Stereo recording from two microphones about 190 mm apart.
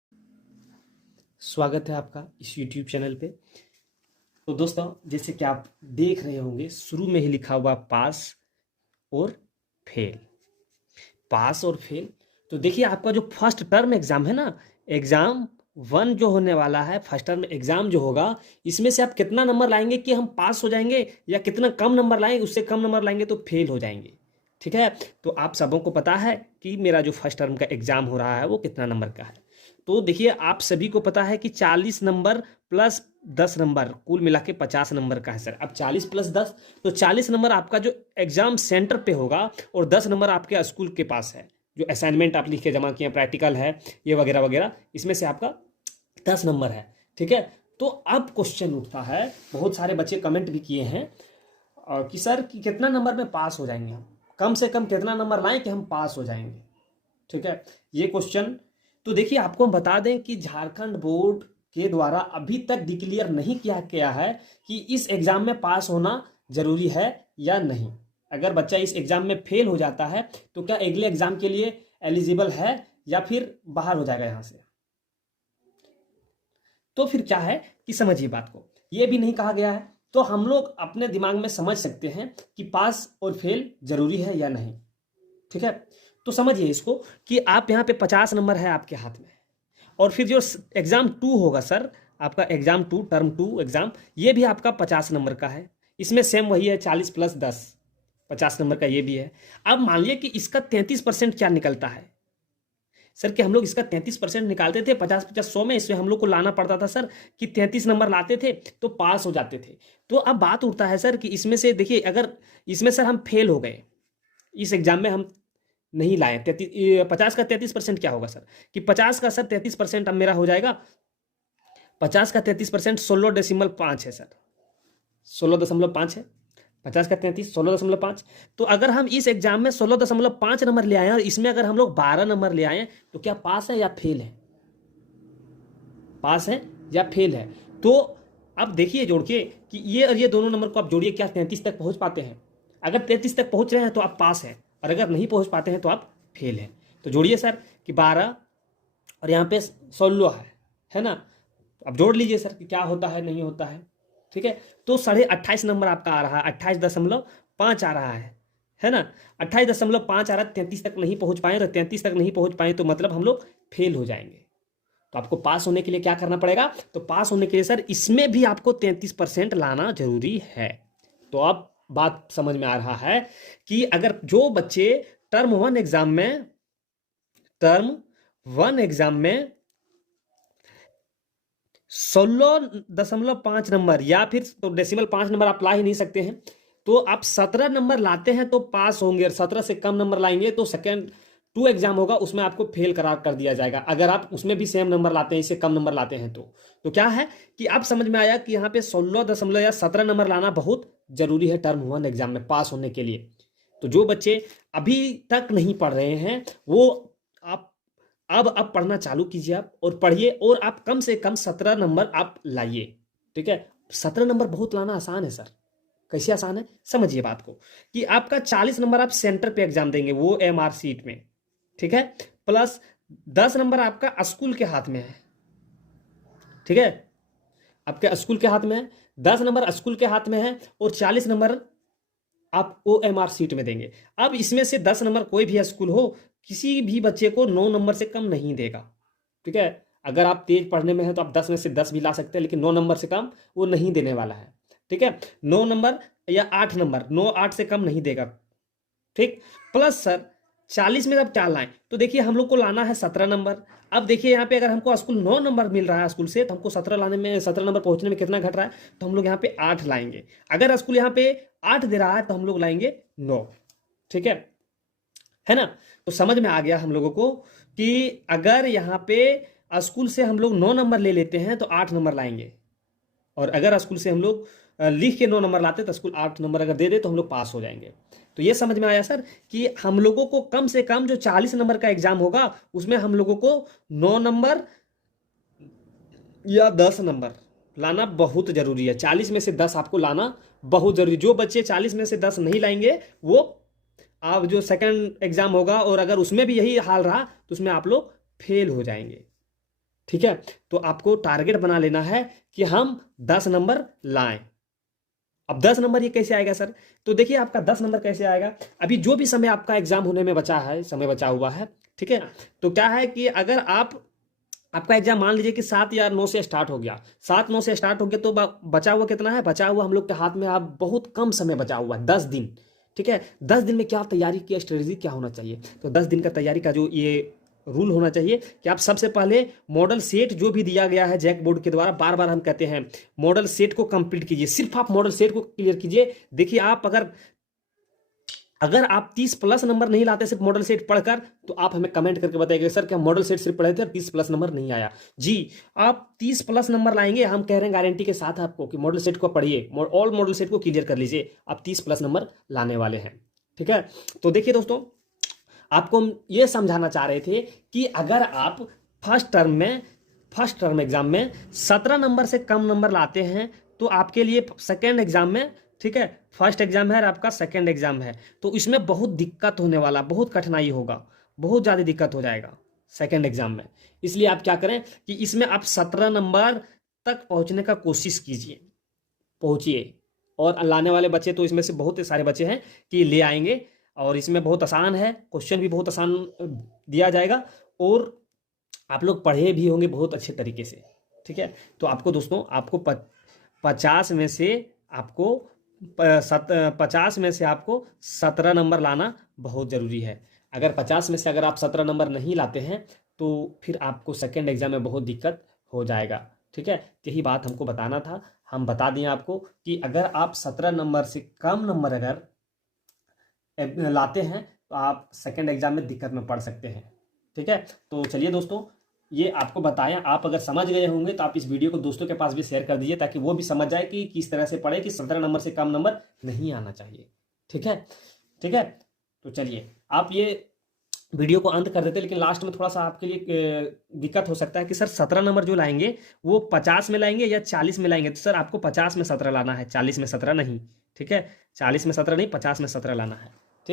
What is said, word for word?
स्वागत है आपका इस यूट्यूब चैनल पे। तो दोस्तों, जैसे कि आप देख रहे होंगे, शुरू में ही लिखा हुआ पास और फेल, पास और फेल। तो देखिए, आपका जो फर्स्ट टर्म एग्ज़ाम है ना, एग्ज़ाम वन जो होने वाला है, फर्स्ट टर्म एग्ज़ाम जो होगा, इसमें से आप कितना नंबर लाएंगे कि हम पास हो जाएंगे, या कितना कम नंबर लाएंगे, उससे कम नंबर लाएंगे तो फेल हो जाएंगे। ठीक है, तो आप सबों को पता है कि मेरा जो फर्स्ट टर्म का एग्ज़ाम हो रहा है वो कितना नंबर का है। तो देखिए, आप सभी को पता है कि चालीस नंबर प्लस दस नंबर कुल मिला के पचास नंबर का है सर। अब चालीस प्लस दस, तो चालीस नंबर आपका जो एग्ज़ाम सेंटर पे होगा और दस नंबर आपके स्कूल के पास है। जो असाइनमेंट आप लिख के जमा किए, प्रैक्टिकल है, ये वगैरह वगैरह, इसमें से आपका दस नंबर है। ठीक है, तो अब क्वेश्चन उठता है, बहुत सारे बच्चे कमेंट भी किए हैं कि सर कि कितना नंबर में पास हो जाएंगे हम, कम से कम कितना नंबर लाएं कि हम पास हो जाएंगे। ठीक है, ये क्वेश्चन। तो देखिए, आपको हम बता दें कि झारखंड बोर्ड के द्वारा अभी तक डिक्लेयर नहीं किया गया है कि इस एग्ज़ाम में पास होना जरूरी है या नहीं। अगर बच्चा इस एग्ज़ाम में फेल हो जाता है तो क्या अगले एग्ज़ाम के लिए एलिजिबल है या फिर बाहर हो जाएगा यहाँ से। तो फिर क्या है कि समझिए बात को, ये भी नहीं कहा गया है, तो हम लोग अपने दिमाग में समझ सकते हैं कि पास और फेल जरूरी है या नहीं। ठीक है, तो समझिए इसको कि आप यहाँ पे पचास नंबर है आपके हाथ में, और फिर जो एग्ज़ाम टू होगा सर, आपका exam to, term to exam, ये भी आपका पचास नंबर का है। इसमें सेम वही है, चालीस प्लस दस, पचास नंबर का ये भी है। अब मान लिया कि इसका तैंतीस परसेंट क्या निकलता है सर, कि हम लोग इसका तैंतीस परसेंट निकालते थे पचास पचास सौ में, इसमें हम लोग को लाना पड़ता था सर कि तैंतीस नंबर लाते थे तो पास हो जाते थे। तो अब बात उठता है सर कि इसमें से देखिए, अगर इसमें सर हम फेल हो गए, इस एग्ज़ाम में हम नहीं लाए, तैंतीस पचास का तैंतीस परसेंट क्या होगा सर, कि पचास का सर तैंतीस परसेंट अब मेरा हो जाएगा, पचास का तैंतीस परसेंट सोलह दशमलव पाँच है सर, सोलह दशमलव पाँच है, पचास का तैंतीस सोलह दशमलव पाँच। तो अगर हम इस एग्जाम में सोलह दशमलव पाँच नंबर ले आए और इसमें अगर हम लोग बारह नंबर ले आए तो क्या पास है या फेल है, पास है या फेल है। तो अब देखिए जोड़ के कि ये और ये दोनों नंबर को आप जोड़िए, क्या तैंतीस तक पहुंच पाते हैं। अगर तैंतीस तक पहुंच रहे हैं तो आप पास हैं, और अगर नहीं पहुंच पाते हैं तो आप फेल हैं। तो जोड़िए सर कि बारह और यहाँ पे सोलह है है ना, अब जोड़ लीजिए सर कि क्या होता है नहीं होता है। ठीक है, तो साढ़े अट्ठाईस नंबर आपका आ रहा है, अट्ठाईस दशमलव पाँच आ रहा है है ना, अट्ठाईस दशमलव पाँच आ रहा है। तैंतीस तक नहीं पहुंच पाए, तो तैंतीस तक नहीं पहुंच पाए तो मतलब हम लोग फेल हो जाएंगे। तो आपको पास होने के लिए क्या करना पड़ेगा, तो पास होने के लिए सर इसमें भी आपको तैंतीस परसेंट लाना जरूरी है। तो अब बात समझ में आ रहा है कि अगर जो बच्चे टर्म वन एग्जाम में टर्म वन एग्जाम में सोलह दशमलव पाँच नंबर या फिर तो डेसिमल पाँच नंबर आप ला ही नहीं सकते हैं, तो आप सत्रह नंबर लाते हैं तो पास होंगे, और सत्रह से कम नंबर लाएंगे तो सेकेंड टू एग्जाम होगा, उसमें आपको फेल करार कर दिया जाएगा। अगर आप उसमें भी सेम नंबर लाते हैं, इससे कम नंबर लाते हैं तो तो क्या है कि आप समझ में आया कि यहाँ पे सोलह दशमलव या सत्रह नंबर लाना बहुत जरूरी है टर्म वन एग्जाम में पास होने के लिए। तो जो बच्चे अभी तक नहीं पढ़ रहे हैं वो आप अब अब पढ़ना चालू कीजिए आप, और पढ़िए, और आप कम से कम सत्रह नंबर आप लाइए। ठीक है, सत्रह नंबर बहुत लाना आसान है सर। कैसे आसान है, समझिए बात को कि आपका चालीस नंबर आप सेंटर पे एग्जाम देंगे, वो एम आर सीट में। ठीक है, प्लस दस नंबर आपका स्कूल के हाथ में है। ठीक है, आपके स्कूल के हाथ में है, दस नंबर स्कूल के हाथ में है, और चालीस नंबर आप ओ एम आर सीट में देंगे। अब इसमें से दस नंबर कोई भी स्कूल हो, किसी भी बच्चे को नौ नंबर से कम नहीं देगा, ठीक है। अगर आप तेज पढ़ने में हैं तो आप दस में से दस भी ला सकते हैं, लेकिन नौ नंबर से कम वो नहीं देने वाला है, ठीक है। नौ नंबर या आठ नंबर, नौ आठ से कम नहीं देगा, ठीक। प्लस सर चालीस में जब क्या लाएं, तो देखिए हम लोग को लाना है सत्रह नंबर। अब देखिए यहाँ पे अगर हमको स्कूल नौ नंबर मिल रहा है स्कूल से, तो हमको सत्रह लाने में, सत्रह नंबर पहुंचने में कितना घट रहा है, तो हम लोग यहाँ पे आठ लाएंगे। अगर स्कूल यहाँ पे आठ दे रहा है तो हम लोग लाएंगे नौ, ठीक है है ना। तो समझ में आ गया हम लोगों को कि अगर यहाँ पे स्कूल से हम लोग नौ नंबर ले लेते हैं तो आठ नंबर लाएंगे, और अगर स्कूल से हम लोग लिख के नौ नंबर लाते तो स्कूल आठ नंबर अगर दे दे तो हम लोग पास हो जाएंगे। तो ये समझ में आया सर कि हम लोगों को कम से कम जो चालीस नंबर का एग्जाम होगा उसमें हम लोगों को नौ नंबर या दस नंबर लाना बहुत जरूरी है। चालीस में से दस आपको लाना बहुत जरूरी। जो बच्चे चालीस में से दस नहीं लाएंगे वो आप जो सेकंड एग्जाम होगा और अगर उसमें भी यही हाल रहा तो उसमें आप लोग फेल हो जाएंगे, ठीक है। तो आपको टारगेट बना लेना है कि हम दस नंबर लाएं। अब दस नंबर ये कैसे आएगा सर, तो देखिए आपका दस नंबर कैसे आएगा। अभी जो भी समय आपका एग्जाम होने में बचा है, समय बचा हुआ है, ठीक है। तो क्या है कि अगर आप आपका एग्जाम मान लीजिए कि सात या नौ से स्टार्ट हो गया, सात नौ से स्टार्ट हो गया, तो बचा हुआ कितना है, बचा हुआ हम लोग के हाथ में आप बहुत कम समय बचा हुआ है, दस दिन, ठीक है। दस दिन में क्या तैयारी की स्ट्रेटजी क्या होना चाहिए, तो दस दिन का तैयारी का जो ये रूल होना चाहिए कि आप सबसे पहले मॉडल सेट जो भी दिया गया है जैक बोर्ड के द्वारा, बार बार हम कहते हैं मॉडल सेट को कंप्लीट कीजिए। सिर्फ आप मॉडल सेट को क्लियर कीजिए। देखिए आप अगर अगर आप तीस प्लस नंबर नहीं लाते सिर्फ मॉडल सेट पढ़कर, तो आप हमें कमेंट करके बताइएगा सर क्या मॉडल सेट सिर्फ पढ़े थे और तीस प्लस नंबर नहीं आया। जी आप तीस प्लस नंबर लाएंगे, हम कह रहे हैं गारंटी के साथ आपको कि मॉडल सेट को पढ़िए, ऑल मॉडल सेट को क्लियर कर लीजिए, आप तीस प्लस नंबर लाने वाले हैं, ठीक है। तो देखिए दोस्तों, आपको हम ये समझाना चाह रहे थे कि अगर आप फर्स्ट टर्म में फर्स्ट टर्म एग्जाम में सत्रह नंबर से कम नंबर लाते हैं तो आपके लिए सेकेंड एग्जाम में, ठीक है, फर्स्ट एग्जाम है और आपका सेकेंड एग्जाम है, तो इसमें बहुत दिक्कत होने वाला, बहुत कठिनाई होगा, बहुत ज़्यादा दिक्कत हो जाएगा सेकेंड एग्जाम में। इसलिए आप क्या करें कि इसमें आप सत्रह नंबर तक पहुंचने का कोशिश कीजिए, पहुंचिए। और लाने वाले बच्चे तो इसमें से बहुत सारे बच्चे हैं कि ले आएंगे, और इसमें बहुत आसान है, क्वेश्चन भी बहुत आसान दिया जाएगा और आप लोग पढ़े भी होंगे बहुत अच्छे तरीके से, ठीक है। तो आपको दोस्तों, आपको पचास में से आपको सत पचास में से आपको सत्रह नंबर लाना बहुत ज़रूरी है। अगर पचास में से अगर आप सत्रह नंबर नहीं लाते हैं तो फिर आपको सेकेंड एग्जाम में बहुत दिक्कत हो जाएगा, ठीक है। यही बात हमको बताना था, हम बता दें आपको कि अगर आप सत्रह नंबर से कम नंबर अगर लाते हैं तो आप सेकेंड एग्जाम में दिक्कत में पड़ सकते हैं, ठीक है। तो चलिए दोस्तों, ये आपको बताएं, आप अगर समझ गए होंगे तो आप इस वीडियो को दोस्तों के पास भी शेयर कर दीजिए ताकि वो भी समझ जाए कि किस तरह से पढ़े कि सत्रह नंबर से कम नंबर नहीं आना चाहिए, ठीक है ठीक है। तो चलिए, आप ये वीडियो को अंत कर देते, लेकिन लास्ट में थोड़ा सा आपके लिए दिक्कत हो सकता है कि सर सत्रह नंबर जो लाएंगे वो पचास में लाएंगे या चालीस में लाएंगे। तो सर आपको पचास में सत्रह लाना है, चालीस में सत्रह नहीं, ठीक है। चालीस में सत्रह नहीं, पचास में सत्रह लाना है।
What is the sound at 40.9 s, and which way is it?
Speech, 45° left (ahead or behind).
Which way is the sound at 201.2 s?
30° left (ahead or behind).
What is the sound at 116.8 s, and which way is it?
Speech, 35° left (ahead or behind).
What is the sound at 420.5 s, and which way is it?
Speech, 25° left (ahead or behind).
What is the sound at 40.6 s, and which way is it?
Speech, 65° left (ahead or behind).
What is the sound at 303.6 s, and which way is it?
Speech, 45° left (ahead or behind).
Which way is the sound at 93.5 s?
45° left (ahead or behind).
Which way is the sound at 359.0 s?
45° left (ahead or behind).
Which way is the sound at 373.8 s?
30° left (ahead or behind).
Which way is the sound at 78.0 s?
50° left (ahead or behind).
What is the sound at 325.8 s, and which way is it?
Speech, 45° left (ahead or behind).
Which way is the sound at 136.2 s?
35° left (ahead or behind).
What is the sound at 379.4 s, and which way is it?
Speech, 30° left (ahead or behind).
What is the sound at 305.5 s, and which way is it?
Speech, 40° left (ahead or behind).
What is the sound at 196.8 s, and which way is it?
Speech, 40° left (ahead or behind).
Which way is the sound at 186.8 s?
40° left (ahead or behind).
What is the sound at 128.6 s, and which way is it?
A woman's voice, 50° left (ahead or behind).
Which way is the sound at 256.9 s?
40° left (ahead or behind).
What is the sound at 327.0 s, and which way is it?
Speech, 45° left (ahead or behind).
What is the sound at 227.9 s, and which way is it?
A woman's voice, 35° left (ahead or behind).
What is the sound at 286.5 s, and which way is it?
A man's voice, 45° left (ahead or behind).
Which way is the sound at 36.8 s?
45° left (ahead or behind).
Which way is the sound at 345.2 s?
45° left (ahead or behind).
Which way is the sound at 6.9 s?
55° left (ahead or behind).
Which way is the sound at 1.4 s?
25° left (ahead or behind).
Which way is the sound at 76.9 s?
30° left (ahead or behind).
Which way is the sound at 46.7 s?
35° left (ahead or behind).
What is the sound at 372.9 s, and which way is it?
Speech, 45° left (ahead or behind).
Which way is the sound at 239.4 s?
35° left (ahead or behind).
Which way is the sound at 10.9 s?
60° left (ahead or behind).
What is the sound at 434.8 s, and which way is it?
Speech, 55° left (ahead or behind).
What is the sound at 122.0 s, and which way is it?
Speech, 50° left (ahead or behind).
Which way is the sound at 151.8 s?
45° left (ahead or behind).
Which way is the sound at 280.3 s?
60° left (ahead or behind).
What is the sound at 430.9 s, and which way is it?
Speech, 45° left (ahead or behind).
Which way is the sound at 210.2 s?
40° left (ahead or behind).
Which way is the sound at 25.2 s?
50° left (ahead or behind).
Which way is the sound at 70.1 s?
30° left (ahead or behind).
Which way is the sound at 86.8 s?
50° left (ahead or behind).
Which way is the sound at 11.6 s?
35° left (ahead or behind).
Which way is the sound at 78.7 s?
30° left (ahead or behind).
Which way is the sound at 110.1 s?
45° left (ahead or behind).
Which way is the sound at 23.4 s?
40° left (ahead or behind).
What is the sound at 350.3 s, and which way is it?
Speech, 40° left (ahead or behind).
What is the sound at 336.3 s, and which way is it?
Speech, 45° left (ahead or behind).